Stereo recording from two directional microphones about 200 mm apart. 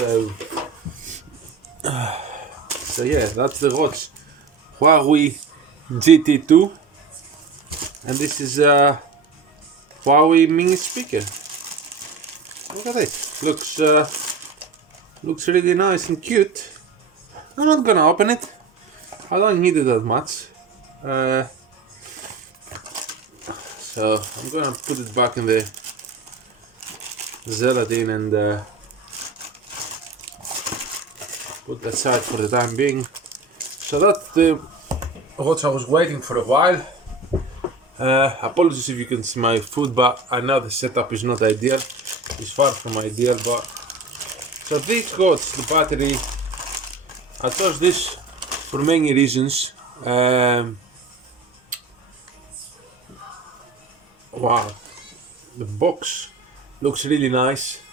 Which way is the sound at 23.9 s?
45° right (ahead or behind).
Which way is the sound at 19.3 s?
40° right (ahead or behind).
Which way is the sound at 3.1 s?
45° right (ahead or behind).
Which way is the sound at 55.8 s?
40° right (ahead or behind).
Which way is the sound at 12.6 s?
40° right (ahead or behind).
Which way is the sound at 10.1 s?
40° right (ahead or behind).